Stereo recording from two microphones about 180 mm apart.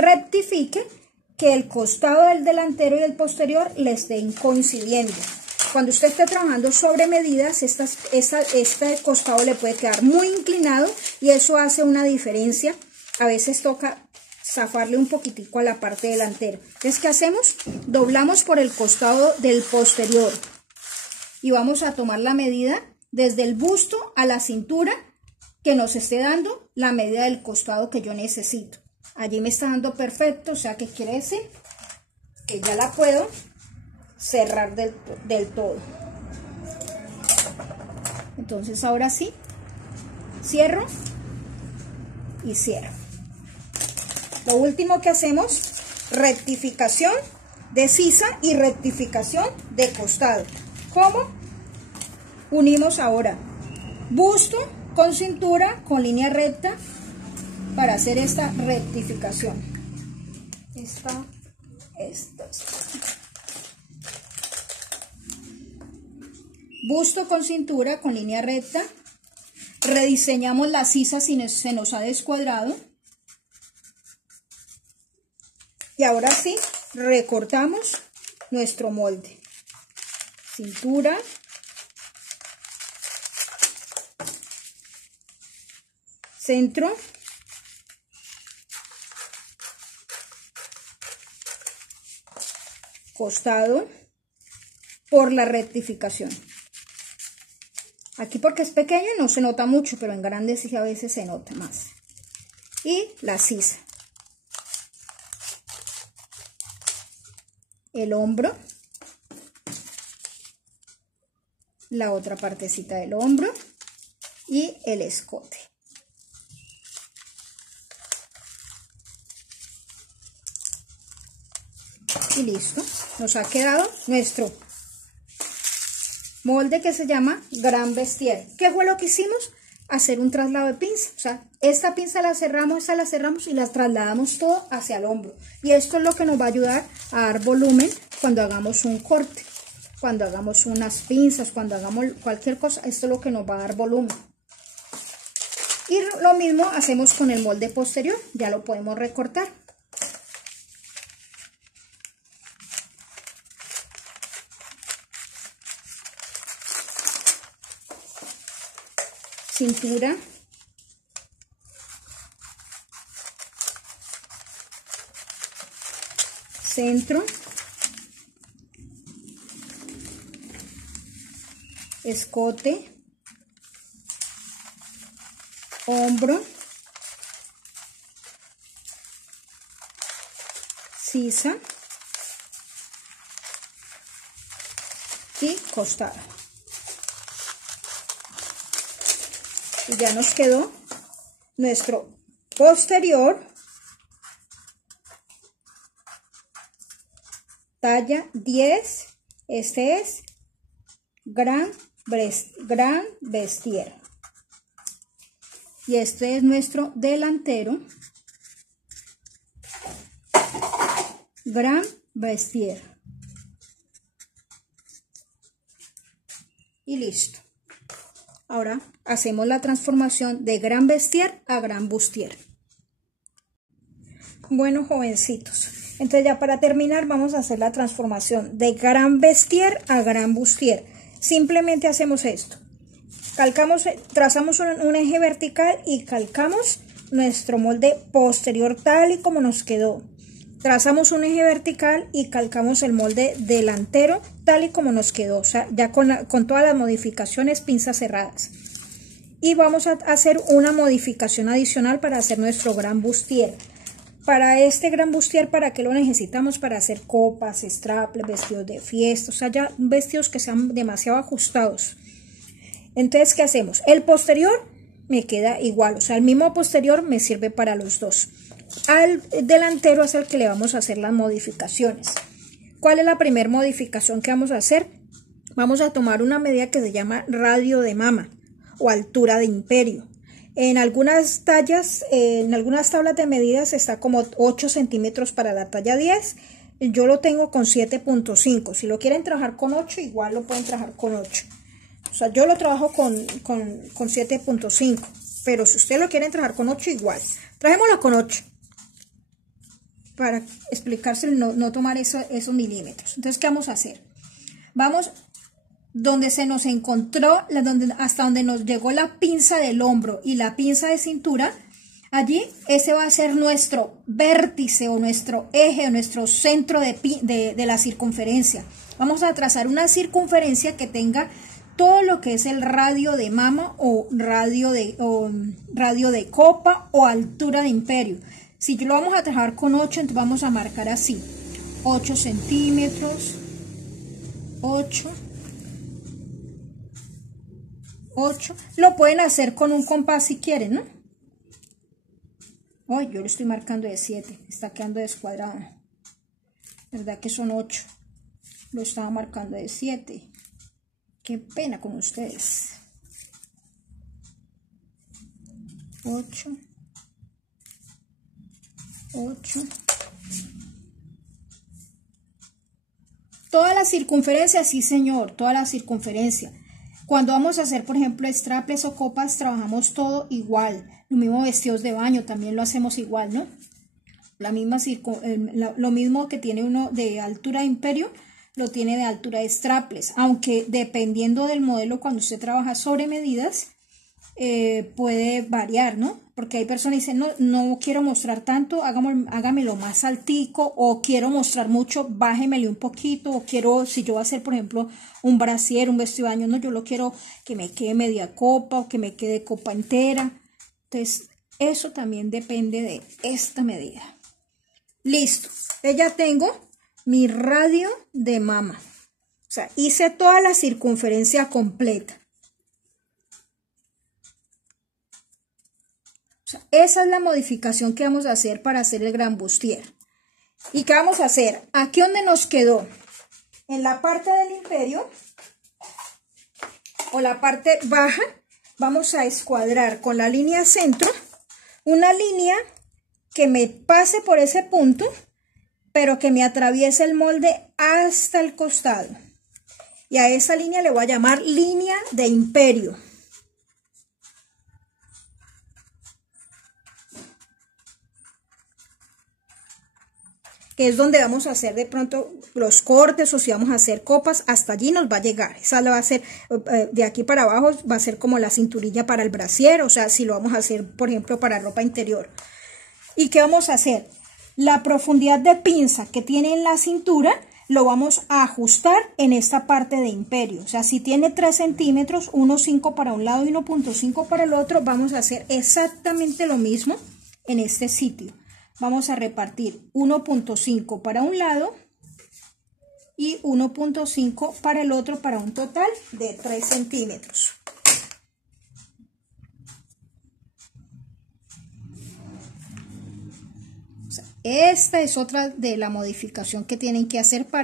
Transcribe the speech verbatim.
rectifique que el costado del delantero y el posterior le estén coincidiendo. Cuando usted esté trabajando sobre medidas, esta, esta, este costado le puede quedar muy inclinado y eso hace una diferencia. A veces toca zafarle un poquitico a la parte delantera. Entonces, ¿qué hacemos? Doblamos por el costado del posterior y vamos a tomar la medida desde el busto a la cintura que nos esté dando la medida del costado que yo necesito. Allí me está dando perfecto, o sea que quiere decir que ya la puedo cerrar del, del todo. Entonces ahora sí, cierro y cierro. Lo último que hacemos, rectificación de sisa y rectificación de costado. ¿Cómo? Unimos ahora busto con cintura, con línea recta, para hacer esta rectificación. Esta, esta, esta. Busto con cintura, con línea recta. Rediseñamos la sisa si se nos ha descuadrado. Y ahora sí, recortamos nuestro molde. Cintura. Centro. Costado. Por la rectificación. Aquí porque es pequeño no se nota mucho, pero en grande sí a veces se nota más. Y la sisa. El hombro. La otra partecita del hombro. Y el escote. Y listo. Nos ha quedado nuestro molde que se llama Gran Vestier. ¿Qué fue lo que hicimos? Hacer un traslado de pinza. O sea, esta pinza la cerramos, esta la cerramos y la trasladamos todo hacia el hombro. Y esto es lo que nos va a ayudar a dar volumen cuando hagamos un corte, cuando hagamos unas pinzas, cuando hagamos cualquier cosa. Esto es lo que nos va a dar volumen. Y lo mismo hacemos con el molde posterior. Ya lo podemos recortar. Cintura, centro, escote, hombro, sisa y costado. Y ya nos quedó nuestro posterior, talla diez. Este es gran, gran vestier. Y este es nuestro delantero, gran vestier. Y listo. Ahora hacemos la transformación de Gran Vestier a Gran Bustier. Bueno, jovencitos, entonces ya para terminar vamos a hacer la transformación de Gran Vestier a Gran Bustier. Simplemente hacemos esto. Calcamos, trazamos un, un eje vertical y calcamos nuestro molde posterior tal y como nos quedó. Trazamos un eje vertical y calcamos el molde delantero tal y como nos quedó, o sea, ya con, la, con todas las modificaciones, pinzas cerradas. Y vamos a hacer una modificación adicional para hacer nuestro Gran Bustier. Para este Gran Bustier, ¿para qué lo necesitamos? Para hacer copas, strapless, vestidos de fiesta, o sea, ya vestidos que sean demasiado ajustados. Entonces, ¿qué hacemos? El posterior me queda igual, o sea, el mismo posterior me sirve para los dos. Al delantero es el que le vamos a hacer las modificaciones. ¿Cuál es la primera modificación que vamos a hacer? Vamos a tomar una medida que se llama radio de mama o altura de imperio. En algunas tallas, eh, en algunas tablas de medidas está como ocho centímetros para la talla diez. Yo lo tengo con siete punto cinco. Si lo quieren trabajar con ocho, igual lo pueden trabajar con ocho. O sea, yo lo trabajo con, con, con siete punto cinco. Pero si ustedes lo quieren trabajar con ocho, igual. Trajémoslo con ocho. Para explicarse, no, no tomar eso, esos milímetros. Entonces, ¿qué vamos a hacer? Vamos donde se nos encontró, donde, hasta donde nos llegó la pinza del hombro y la pinza de cintura. Allí, ese va a ser nuestro vértice o nuestro eje o nuestro centro de, de, de la circunferencia. Vamos a trazar una circunferencia que tenga todo lo que es el radio de mama o radio de, o radio de copa o altura de imperio. Si lo vamos a trabajar con ocho, entonces vamos a marcar así, ocho centímetros, ocho, ocho. Lo pueden hacer con un compás si quieren, ¿no? Oh, yo lo estoy marcando de siete, está quedando descuadrado. ¿Verdad que son ocho? Lo estaba marcando de siete. Qué pena con ustedes. ocho. ocho. Toda la circunferencia, sí señor, toda la circunferencia. Cuando vamos a hacer, por ejemplo, straples o copas, trabajamos todo igual. Lo mismo vestidos de baño, también lo hacemos igual, ¿no? La misma lo mismo que tiene uno de altura de imperio, lo tiene de altura de straples. Aunque dependiendo del modelo, cuando usted trabaja sobre medidas, eh, puede variar, ¿no? Porque hay personas que dicen, no, no quiero mostrar tanto, hágame, hágamelo más altico, o quiero mostrar mucho, bájemele un poquito, o quiero, si yo voy a hacer, por ejemplo, un brasier, un vestido de baño, no, yo lo quiero que me quede media copa, o que me quede copa entera. Entonces, eso también depende de esta medida. Listo, ya tengo mi radio de mama. O sea, hice toda la circunferencia completa. O sea, esa es la modificación que vamos a hacer para hacer el gran bustier. ¿Y qué vamos a hacer? Aquí donde nos quedó, en la parte del imperio, o la parte baja, vamos a escuadrar con la línea centro, una línea que me pase por ese punto, pero que me atraviese el molde hasta el costado. Y a esa línea le voy a llamar línea de imperio. Que es donde vamos a hacer de pronto los cortes, o si vamos a hacer copas, hasta allí nos va a llegar. Esa va a ser, de aquí para abajo va a ser como la cinturilla para el brasier, o sea, si lo vamos a hacer, por ejemplo, para ropa interior. ¿Y qué vamos a hacer? La profundidad de pinza que tiene en la cintura, lo vamos a ajustar en esta parte de imperio. O sea, si tiene tres centímetros, uno punto cinco para un lado y uno punto cinco para el otro, vamos a hacer exactamente lo mismo en este sitio. Vamos a repartir uno punto cinco para un lado y uno punto cinco para el otro, para un total de tres centímetros. O sea, esta es otra de la modificación que tienen que hacer para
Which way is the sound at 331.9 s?
35° right (ahead or behind).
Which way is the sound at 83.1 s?
15° left (ahead or behind).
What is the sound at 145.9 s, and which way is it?
Speech, 50° right (ahead or behind).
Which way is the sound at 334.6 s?
40° right (ahead or behind).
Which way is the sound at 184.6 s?
Centre (ahead or behind).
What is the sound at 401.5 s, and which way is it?
Speech, 35° right (ahead or behind).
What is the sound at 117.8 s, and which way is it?
Crumpling, centre (ahead or behind).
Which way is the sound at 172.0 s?
45° right (ahead or behind).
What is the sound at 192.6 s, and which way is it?
A woman's voice, 50° right (ahead or behind).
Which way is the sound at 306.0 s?
45° right (ahead or behind).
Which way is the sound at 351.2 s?
45° right (ahead or behind).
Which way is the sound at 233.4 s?
55° right (ahead or behind).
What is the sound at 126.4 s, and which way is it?
A woman's voice, 50° right (ahead or behind).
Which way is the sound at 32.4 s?
50° right (ahead or behind).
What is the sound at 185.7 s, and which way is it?
Speech, 40° right (ahead or behind).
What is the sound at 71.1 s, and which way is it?
A woman's voice, 35° right (ahead or behind).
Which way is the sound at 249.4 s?
60° right (ahead or behind).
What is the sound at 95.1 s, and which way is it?
A woman's voice, 40° right (ahead or behind).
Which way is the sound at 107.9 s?
45° right (ahead or behind).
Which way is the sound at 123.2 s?
50° right (ahead or behind).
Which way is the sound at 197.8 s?
45° right (ahead or behind).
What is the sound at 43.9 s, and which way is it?
Typewriter, 10° right (ahead or behind).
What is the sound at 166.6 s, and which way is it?
Speech, 50° right (ahead or behind).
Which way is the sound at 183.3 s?
Centre (ahead or behind).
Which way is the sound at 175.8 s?
60° right (ahead or behind).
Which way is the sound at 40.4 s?
40° right (ahead or behind).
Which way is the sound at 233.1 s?
35° right (ahead or behind).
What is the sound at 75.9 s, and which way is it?
A woman's voice, 45° right (ahead or behind).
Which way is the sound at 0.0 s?
45° right (ahead or behind).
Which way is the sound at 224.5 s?
60° right (ahead or behind).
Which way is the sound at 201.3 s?
40° right (ahead or behind).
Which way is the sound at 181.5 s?
45° right (ahead or behind).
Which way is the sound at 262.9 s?
45° right (ahead or behind).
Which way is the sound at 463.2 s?
55° right (ahead or behind).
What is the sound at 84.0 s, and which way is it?
Crushing, 35° left (ahead or behind).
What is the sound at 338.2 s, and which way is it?
A woman's voice, 45° right (ahead or behind).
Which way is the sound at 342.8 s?
40° right (ahead or behind).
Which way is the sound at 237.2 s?
50° right (ahead or behind).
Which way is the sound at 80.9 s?
40° right (ahead or behind).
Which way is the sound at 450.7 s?
60° right (ahead or behind).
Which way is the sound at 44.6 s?
55° right (ahead or behind).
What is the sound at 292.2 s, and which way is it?
Speech, 40° right (ahead or behind).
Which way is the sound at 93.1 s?
45° right (ahead or behind).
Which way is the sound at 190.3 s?
45° right (ahead or behind).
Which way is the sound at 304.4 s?
45° right (ahead or behind).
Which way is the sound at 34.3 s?
50° right (ahead or behind).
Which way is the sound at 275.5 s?
65° right (ahead or behind).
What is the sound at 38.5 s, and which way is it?
A woman's voice, 35° right (ahead or behind).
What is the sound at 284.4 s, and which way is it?
Speech, 45° right (ahead or behind).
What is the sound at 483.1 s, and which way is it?
Speech, 40° right (ahead or behind).